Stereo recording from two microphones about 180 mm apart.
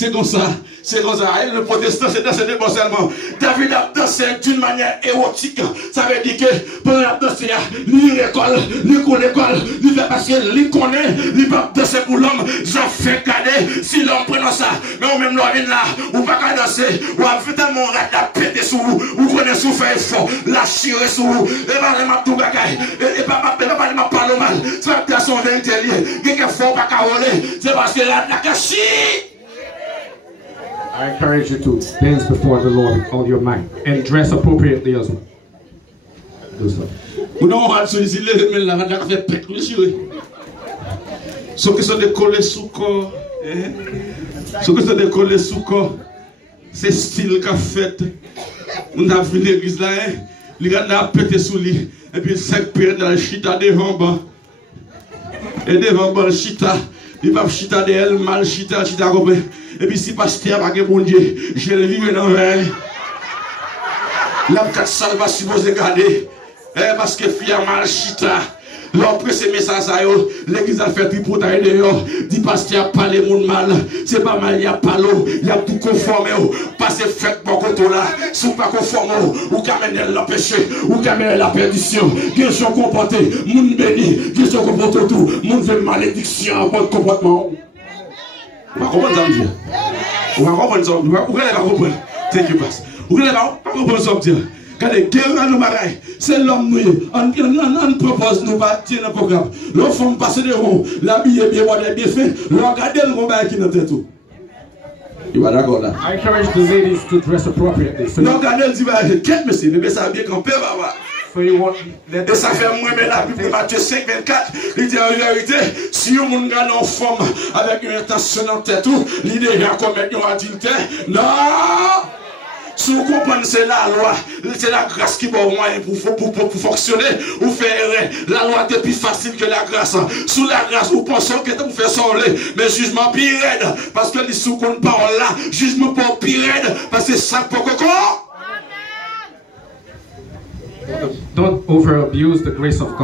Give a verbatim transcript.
C'est comme ça, c'est comme ça. Le protestant, c'est danser de bon seulement. David a dansé d'une manière érotique. Ça veut dire que pendant la danse, ni l'école, ni pour l'école, ni parce qu'il connaît, ni pas danser pour l'homme. J'en fais cadet si l'homme prend ça. Mais au même l'homme là, ou pas qu'à danser, ou à tellement rater à péter sur vous, ou connaît souffrir fort, la chirer sur vous, et pas les m'a tout bagaille, et pas les m'a parler mal. C'est pas que son intérieur, quelqu'un fort pas qu'à voler, c'est parce que la cachi. I encourage you to dance before the Lord with all your might and dress appropriately as well. Do so. Vous n'avez sollicité les mains là, on a fait pète le chiré. Ceux qui sont décollés sous corps, ceux qui sont décollés sous corps, c'est style qu'a fait. On a vu l'église là, les gars là pété sous lui, et puis cinq périodes dans la chita devant bas, et devant bas le chita, il va chita de elle, mal chita, chita comme. Et puis si pasteur pas que bon Dieu, je le vis dans verre. Là quatre salles va supposer garder. Eh parce que fille mal chita. L'après ces messages ça yo, l'église a fait tripoter dehors. Dit pasteur parler monde mal. C'est pas mal, y a pas l'eau, y a tout conformé. Parce que fait bon côté là, sous pas conformé ou qu'amener la péché, ou qu'amener la perdition. Qui sont comportés, monde béni, qui sont comportés tout, monde fait malédiction en votre comportement. Vous comprenez ça, Dieu? Vous comprenez ça? Vous comprenez pas comprendre? C'est qui passe. Vous comprenez pas comprendre ça, Dieu? Quand les guerres nous bagaille, c'est l'homme nous. On propose nous bâtir un programme. L'homme font passer des ronds, l'habiller bien, bien bien fait, regarder le combat qui nous tête tout. Il va d'accord là. I encourage the ladies to dress appropriately. Non, regardez le dimanche, quel monsieur, mais ça bien campé, papa. Et ça fait moins bien la Bible de Matthieu cinq, vingt-quatre. Il dit en vérité, si on regarde une femme avec une intention en tête, l'idée est de commettre un adultère. Non! Si vous comprenez, c'est la loi, c'est la grâce qui va au moyen pour, pour, pour, pour fonctionner ou faire la loi est plus facile que la grâce. Sous la grâce, vous pensez que vous faites sorler, mais jugement pire raide. Parce que les sous compte parole là, jugement pas pire raide, parce que ça pour coco. Don't over abuse the grace of God.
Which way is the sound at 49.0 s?
10° left (ahead or behind).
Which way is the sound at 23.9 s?
15° left (ahead or behind).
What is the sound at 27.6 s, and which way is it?
Music, 35° left (ahead or behind).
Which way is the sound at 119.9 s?
30° left (ahead or behind).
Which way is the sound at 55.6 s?
5° right (ahead or behind).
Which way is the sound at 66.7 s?
Centre (ahead or behind).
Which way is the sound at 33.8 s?
5° left (ahead or behind).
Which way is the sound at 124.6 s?
5° left (ahead or behind).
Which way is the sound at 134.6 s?
5° left (ahead or behind).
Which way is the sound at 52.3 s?
Centre (ahead or behind).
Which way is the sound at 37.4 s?
30° right (ahead or behind).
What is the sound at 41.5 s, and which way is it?
A man's voice, 20° right (ahead or behind).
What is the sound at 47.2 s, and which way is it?
A man's voice, 10° left (ahead or behind).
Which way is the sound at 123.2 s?
15° left (ahead or behind).